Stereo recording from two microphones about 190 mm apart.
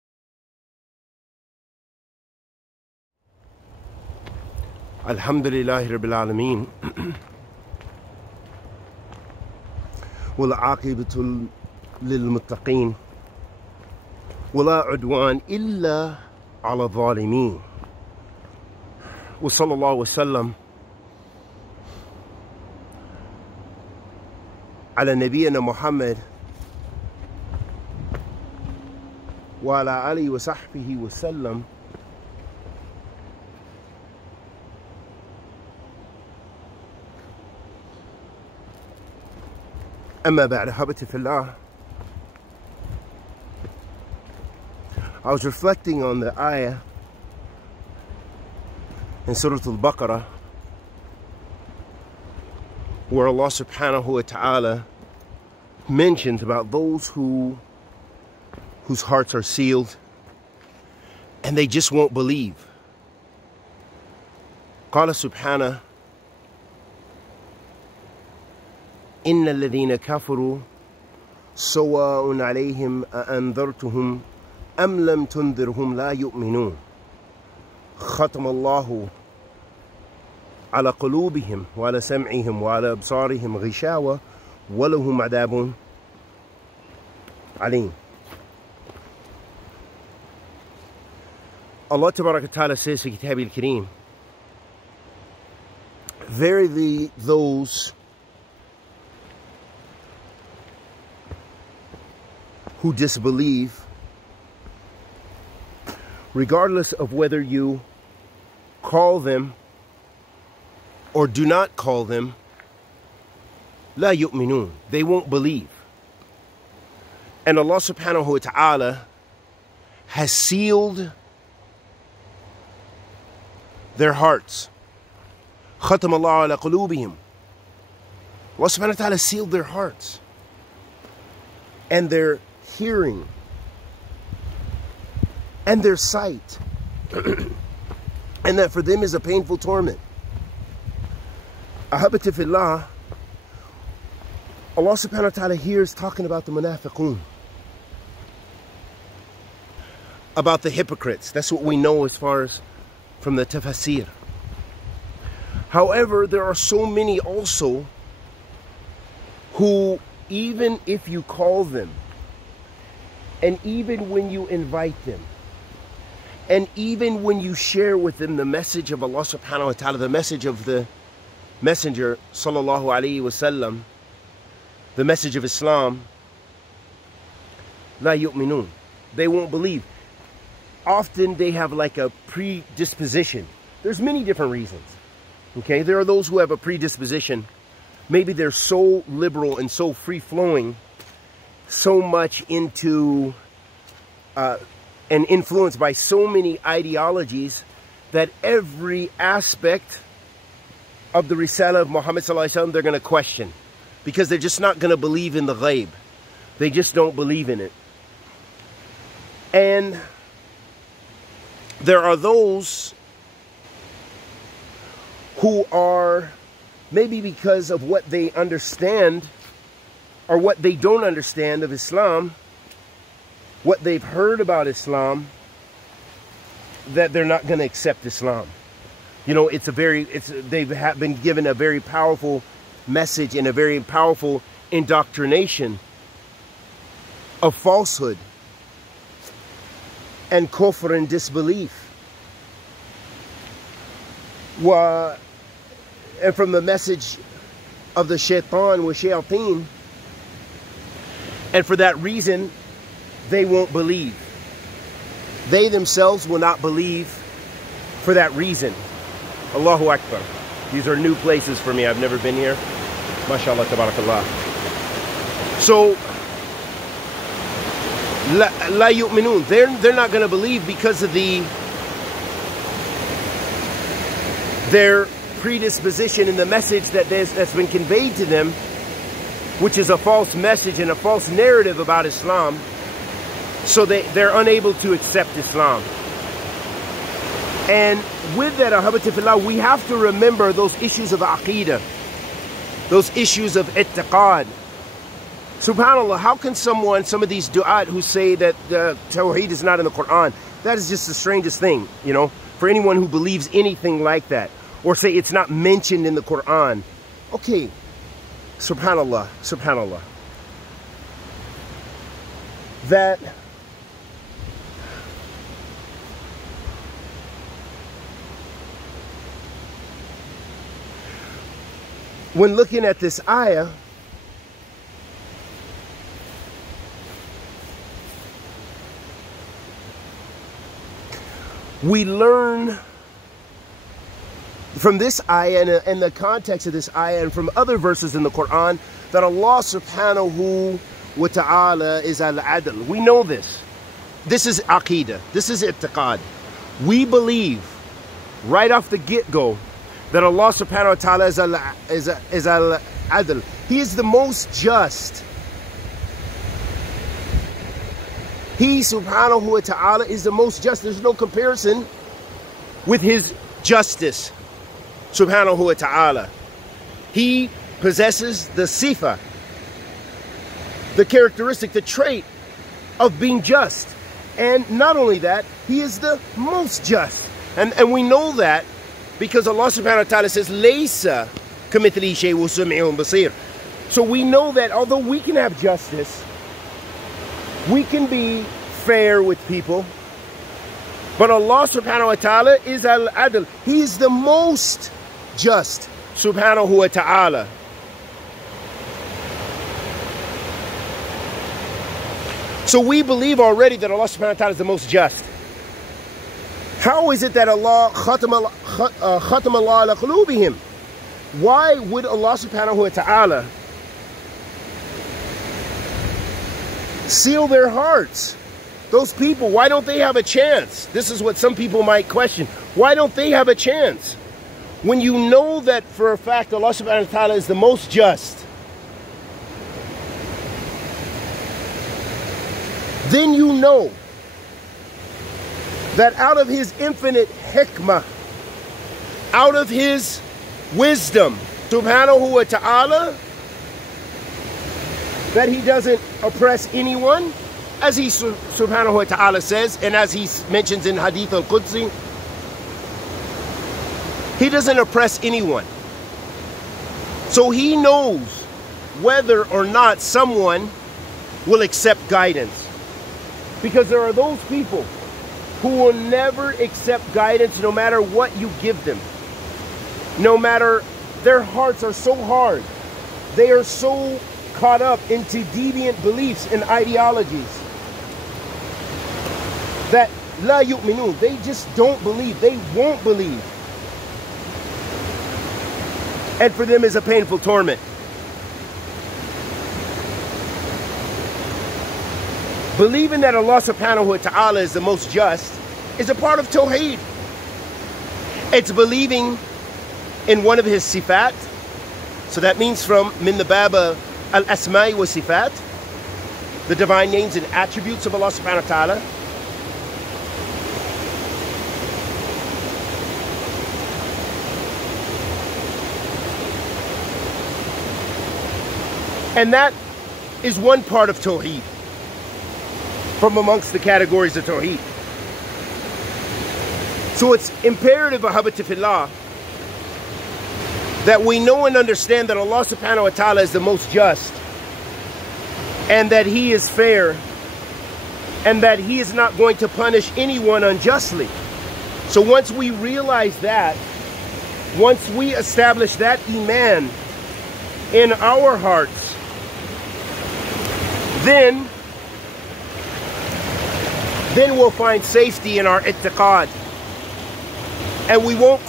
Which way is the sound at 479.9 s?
20° right (ahead or behind).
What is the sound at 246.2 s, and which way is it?
Speech, 15° right (ahead or behind).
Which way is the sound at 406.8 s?
15° right (ahead or behind).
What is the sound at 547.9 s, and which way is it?
Speech, 10° right (ahead or behind).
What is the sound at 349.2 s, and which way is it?
Speech, 10° right (ahead or behind).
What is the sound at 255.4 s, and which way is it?
Speech, 20° right (ahead or behind).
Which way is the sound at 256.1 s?
15° right (ahead or behind).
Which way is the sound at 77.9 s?
15° right (ahead or behind).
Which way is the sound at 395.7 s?
10° right (ahead or behind).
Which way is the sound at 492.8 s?
10° right (ahead or behind).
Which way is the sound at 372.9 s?
5° right (ahead or behind).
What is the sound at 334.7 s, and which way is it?
Speech, 15° right (ahead or behind).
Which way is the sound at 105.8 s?
15° right (ahead or behind).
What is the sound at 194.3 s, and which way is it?
Speech, 15° right (ahead or behind).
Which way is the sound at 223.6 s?
15° right (ahead or behind).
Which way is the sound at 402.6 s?
Centre (ahead or behind).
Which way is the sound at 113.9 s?
Centre (ahead or behind).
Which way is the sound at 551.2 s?
10° right (ahead or behind).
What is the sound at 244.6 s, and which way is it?
Speech, 15° right (ahead or behind).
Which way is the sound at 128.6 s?
Centre (ahead or behind).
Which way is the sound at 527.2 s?
15° right (ahead or behind).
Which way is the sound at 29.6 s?
20° right (ahead or behind).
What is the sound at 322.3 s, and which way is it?
Speech, 15° right (ahead or behind).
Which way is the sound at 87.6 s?
15° right (ahead or behind).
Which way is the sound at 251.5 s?
5° right (ahead or behind).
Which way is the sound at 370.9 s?
Centre (ahead or behind).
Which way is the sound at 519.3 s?
5° right (ahead or behind).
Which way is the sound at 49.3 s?
15° right (ahead or behind).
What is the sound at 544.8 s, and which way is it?
Speech, 10° left (ahead or behind).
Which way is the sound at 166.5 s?
5° right (ahead or behind).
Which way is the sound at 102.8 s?
15° right (ahead or behind).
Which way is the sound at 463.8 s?
10° right (ahead or behind).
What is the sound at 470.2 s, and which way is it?
Speech, 5° right (ahead or behind).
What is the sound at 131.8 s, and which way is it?
Speech, 15° right (ahead or behind).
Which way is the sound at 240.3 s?
20° right (ahead or behind).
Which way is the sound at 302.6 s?
10° right (ahead or behind).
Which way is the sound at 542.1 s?
Centre (ahead or behind).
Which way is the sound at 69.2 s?
5° right (ahead or behind).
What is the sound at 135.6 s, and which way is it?
Speech, 15° right (ahead or behind).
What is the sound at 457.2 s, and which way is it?
Speech, 5° right (ahead or behind).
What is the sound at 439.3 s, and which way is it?
Speech, centre (ahead or behind).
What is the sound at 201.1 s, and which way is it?
Speech, 10° right (ahead or behind).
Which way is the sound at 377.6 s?
Centre (ahead or behind).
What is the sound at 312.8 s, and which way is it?
Speech, 15° left (ahead or behind).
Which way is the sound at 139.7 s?
20° right (ahead or behind).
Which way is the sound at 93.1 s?
5° right (ahead or behind).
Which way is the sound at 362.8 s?
10° right (ahead or behind).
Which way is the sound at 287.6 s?
15° right (ahead or behind).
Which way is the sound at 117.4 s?
10° right (ahead or behind).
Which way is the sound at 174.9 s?
5° right (ahead or behind).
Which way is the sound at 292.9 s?
Centre (ahead or behind).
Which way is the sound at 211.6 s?
Centre (ahead or behind).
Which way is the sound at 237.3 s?
10° right (ahead or behind).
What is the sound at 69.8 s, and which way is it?
Speech, 10° right (ahead or behind).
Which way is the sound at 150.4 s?
Centre (ahead or behind).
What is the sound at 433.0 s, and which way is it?
Speech, 25° right (ahead or behind).